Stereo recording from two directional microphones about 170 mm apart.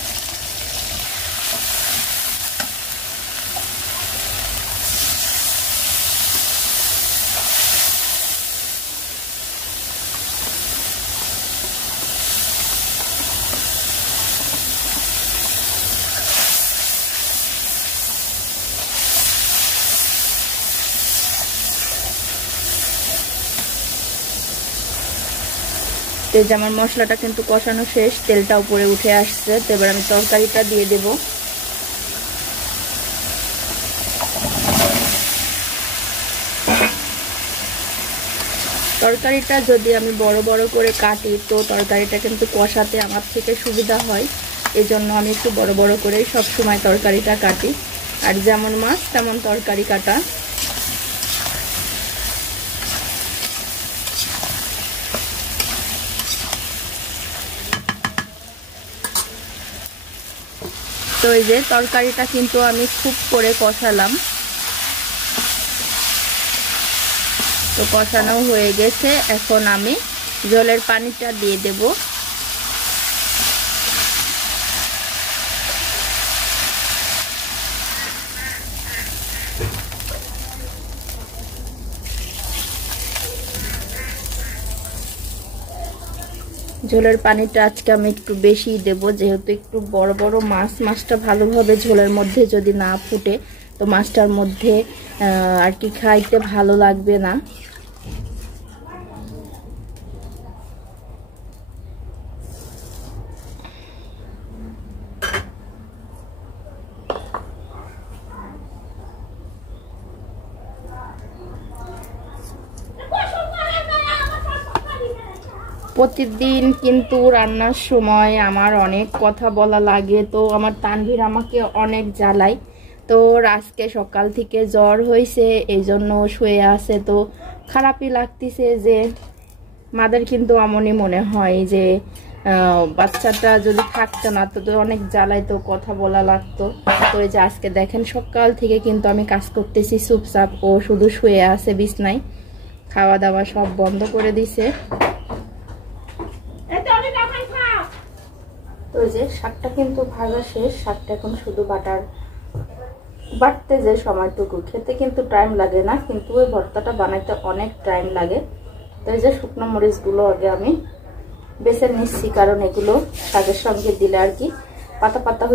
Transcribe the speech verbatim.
এই যে আমার মশলাটা কিন্তু কষানো শেষ, তেলটা উপরে উঠে আসছে। তো এবার আমি তরকারিটা দিয়ে দেব। তরকারিটা যদি আমি বড় বড় করে কাটি তো তরকারিটা কিন্তু কষাতে আমার থেকে সুবিধা হয়, এজন্য আমি একটু বড় বড় করে সব সময় তরকারিটা কাটি। আর যেমন মাছ তেমন তরকারি কাটা। তো এই যে তরকারিটা কিন্তু আমি খুব করে কষালাম। তো কষানো হয়ে গেছে, এখন আমি জলের পানিটা দিয়ে দেব। ঝোলের পানিটা আজকে আমি একটু বেশি দেব, যেহেতু একটু বড় বড় মাছ, মাছটা ভালোভাবে ঝোলের মধ্যে যদি না ফুটে তো মাছটার মধ্যে আর কি খাইতে ভালো লাগবে না। প্রতিদিন কিন্তু রান্নার সময় আমার অনেক কথা বলা লাগে, তো আমার তানভীর আমাকে অনেক জ্বালায়। তো আজকে সকাল থেকে জ্বর হয়েছে, এই জন্য শুয়ে আছে। তো খারাপই লাগতেছে যে মাদের কিন্তু এমনই মনে হয় যে বাচ্চাটা যদি থাকতো না তো অনেক জ্বালায়, তো কথা বলা লাগতো। তো এই যে আজকে দেখেন সকাল থেকে কিন্তু আমি কাজ করতেছি চুপচাপ, ও শুধু শুয়ে আছে বিছনায়, খাওয়া দাওয়া সব বন্ধ করে দিছে। তো যে শাকটা কিন্তু ভাজা শেষ, শাকটা এখন শুধু বাটার বাটতে যে সময়টুকু, খেতে কিন্তু টাইম লাগে না, কিন্তু ওই ভর্তাটা বানাইতে অনেক টাইম লাগে। তো এই যে শুকনো মরিচগুলো আগে আমি বেছে নিচ্ছি, কারণ এগুলো শাকের সঙ্গে দিলে আর কি পাতা পাতা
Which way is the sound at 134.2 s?
65° right (ahead or behind).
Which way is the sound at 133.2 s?
65° right (ahead or behind).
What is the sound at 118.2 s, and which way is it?
A woman's voice, 60° right (ahead or behind).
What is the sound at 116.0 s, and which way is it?
Speech, 65° right (ahead or behind).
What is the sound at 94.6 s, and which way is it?
Speech, 60° right (ahead or behind).